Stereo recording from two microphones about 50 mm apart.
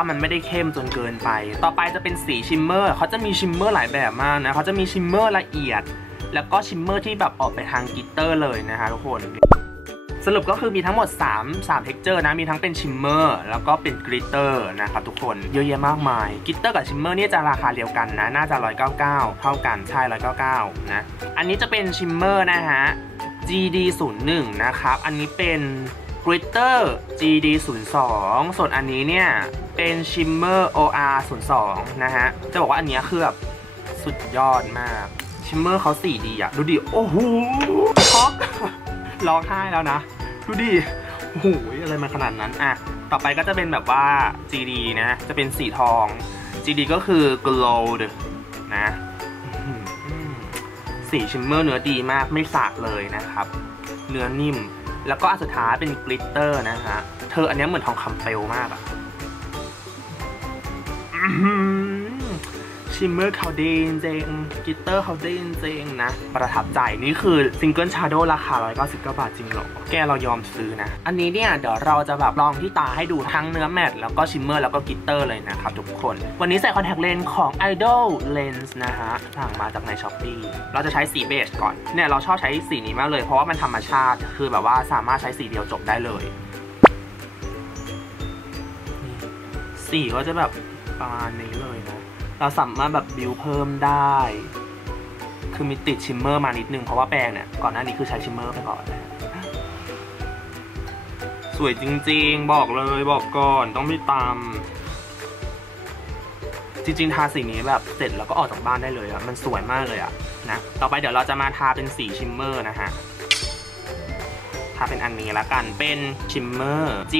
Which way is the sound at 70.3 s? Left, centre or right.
Centre.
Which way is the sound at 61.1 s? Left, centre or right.
Centre.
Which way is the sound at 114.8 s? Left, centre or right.
Centre.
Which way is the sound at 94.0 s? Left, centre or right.
Centre.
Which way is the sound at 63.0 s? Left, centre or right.
Centre.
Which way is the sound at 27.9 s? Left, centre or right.
Right.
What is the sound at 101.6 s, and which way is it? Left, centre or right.
Speech, centre.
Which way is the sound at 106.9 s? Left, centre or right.
Centre.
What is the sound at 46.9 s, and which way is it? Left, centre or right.
Speech, centre.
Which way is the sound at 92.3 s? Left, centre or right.
Centre.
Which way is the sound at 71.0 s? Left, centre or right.
Centre.